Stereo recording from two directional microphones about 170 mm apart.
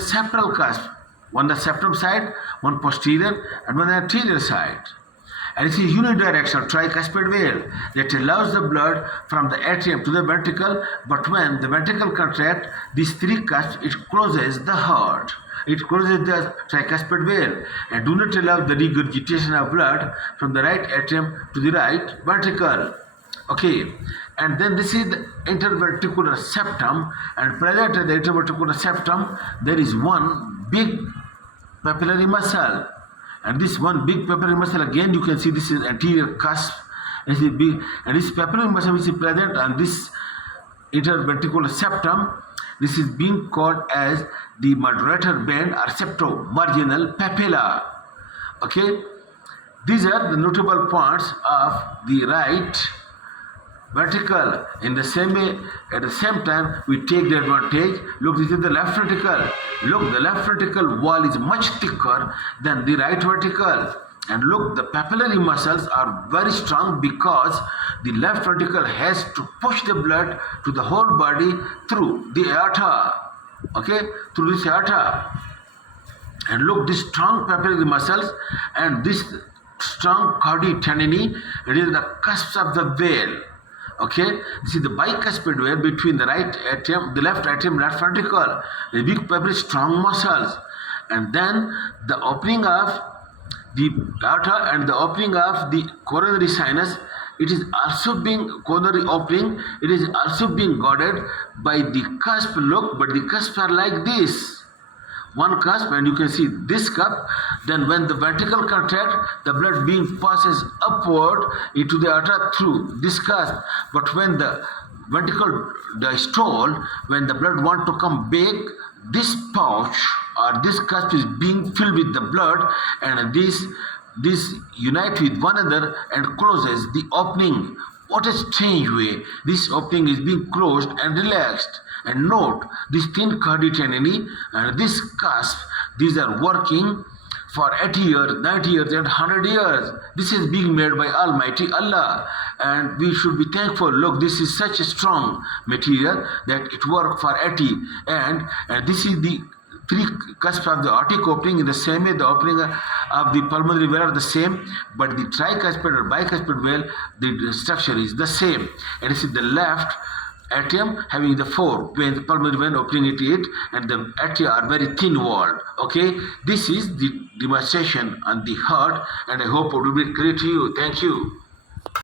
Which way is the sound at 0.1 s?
25° right (ahead or behind).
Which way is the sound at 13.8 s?
90° left.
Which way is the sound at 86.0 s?
25° right (ahead or behind).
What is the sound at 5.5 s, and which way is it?
A man's voice, 80° left.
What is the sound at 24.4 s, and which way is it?
A man's voice, 30° right (ahead or behind).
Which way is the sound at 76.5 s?
85° left.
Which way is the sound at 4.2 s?
30° right (ahead or behind).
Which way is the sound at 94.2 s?
25° right (ahead or behind).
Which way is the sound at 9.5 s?
90° left.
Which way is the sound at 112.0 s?
35° right (ahead or behind).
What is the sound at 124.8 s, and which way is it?
A man's voice, 30° right (ahead or behind).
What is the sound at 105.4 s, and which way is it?
A man's voice, 30° right (ahead or behind).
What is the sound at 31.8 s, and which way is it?
A man's voice, 35° right (ahead or behind).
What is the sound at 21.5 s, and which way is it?
A man's voice, 90° left.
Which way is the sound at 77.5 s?
25° right (ahead or behind).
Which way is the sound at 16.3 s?
25° right (ahead or behind).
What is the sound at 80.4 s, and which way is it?
A man's voice, 25° right (ahead or behind).